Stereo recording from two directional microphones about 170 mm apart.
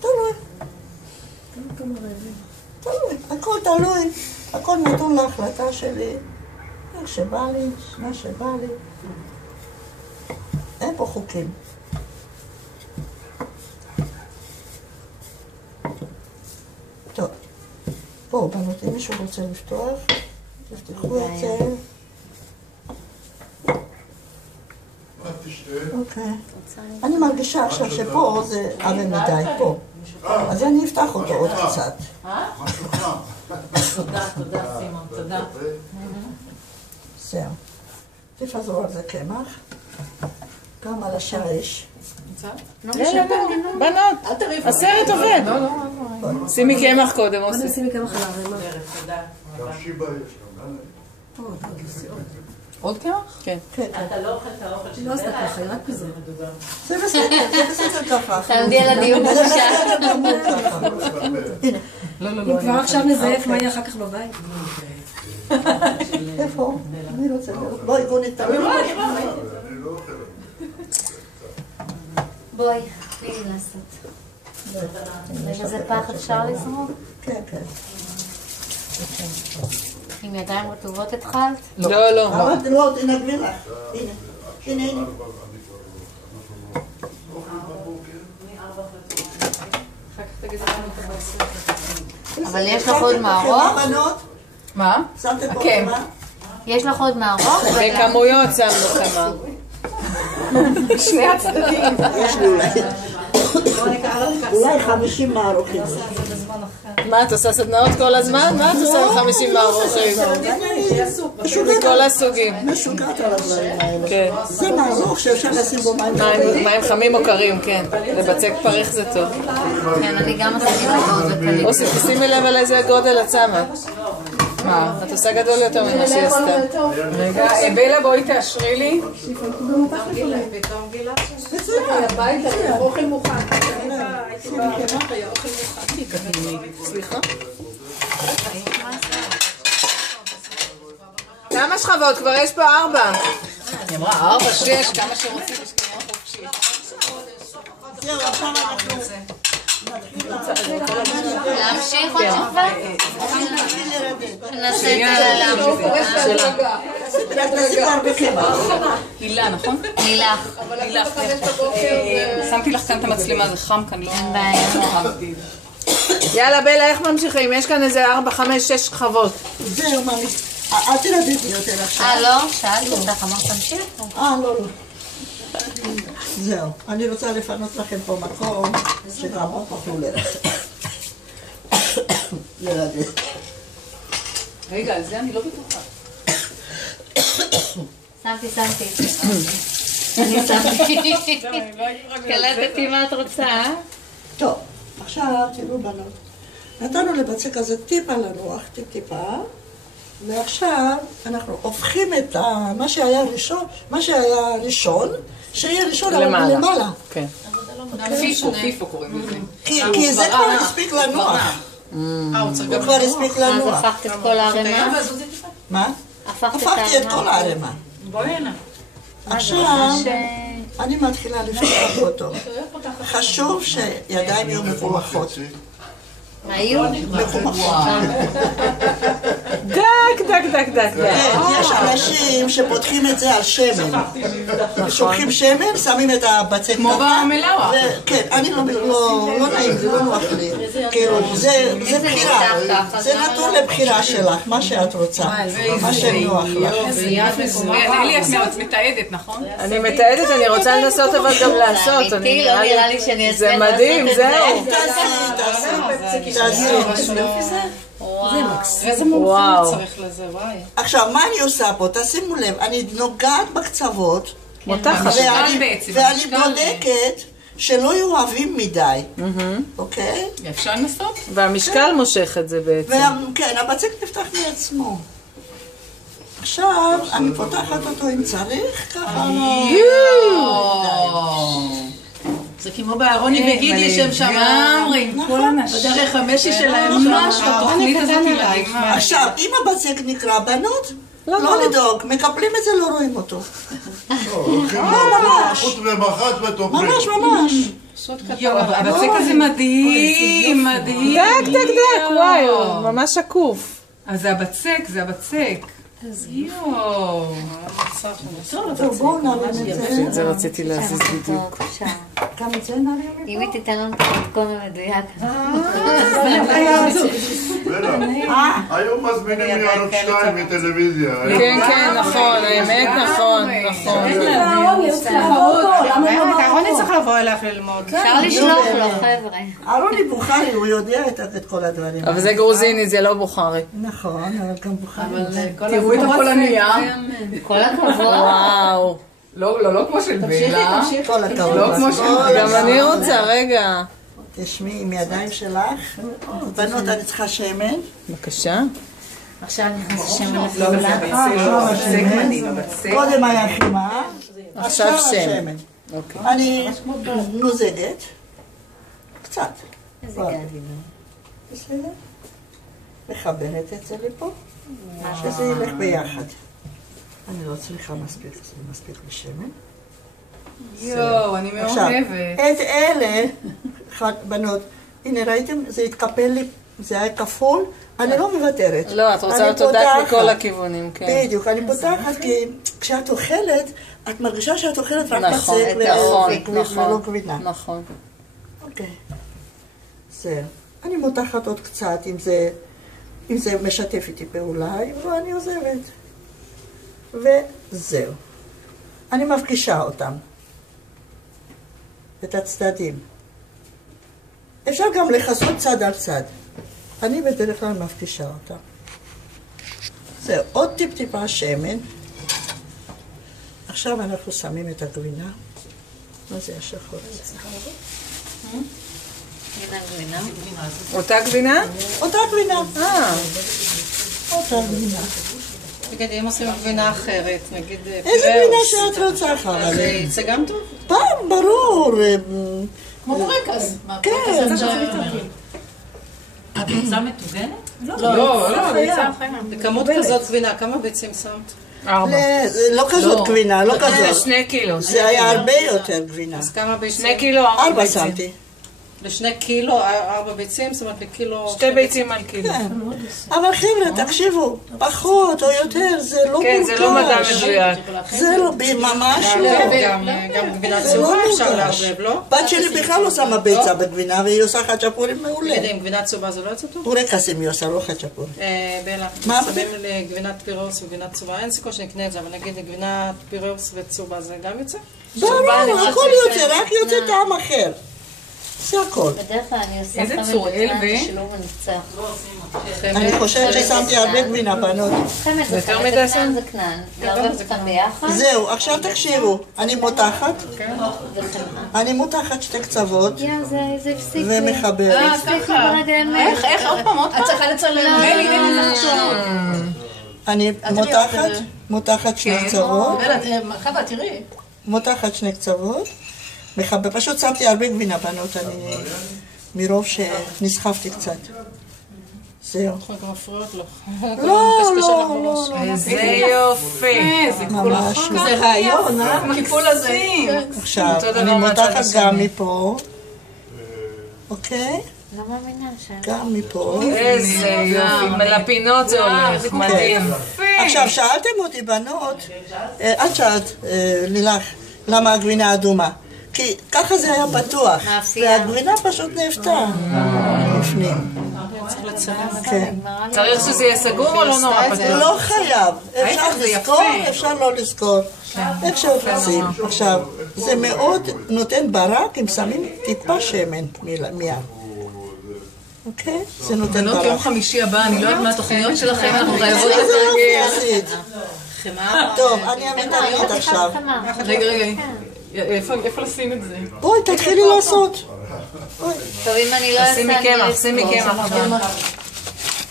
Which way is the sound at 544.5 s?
30° left (ahead or behind).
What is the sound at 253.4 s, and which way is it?
A woman's voice, 15° left (ahead or behind).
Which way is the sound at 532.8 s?
10° left (ahead or behind).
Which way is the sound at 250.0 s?
15° left (ahead or behind).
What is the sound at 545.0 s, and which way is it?
A woman's voice, 15° left (ahead or behind).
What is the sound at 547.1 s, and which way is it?
A woman's voice, 20° left (ahead or behind).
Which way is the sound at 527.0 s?
20° left (ahead or behind).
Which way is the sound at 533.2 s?
20° left (ahead or behind).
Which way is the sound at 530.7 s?
10° left (ahead or behind).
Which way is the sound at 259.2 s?
15° left (ahead or behind).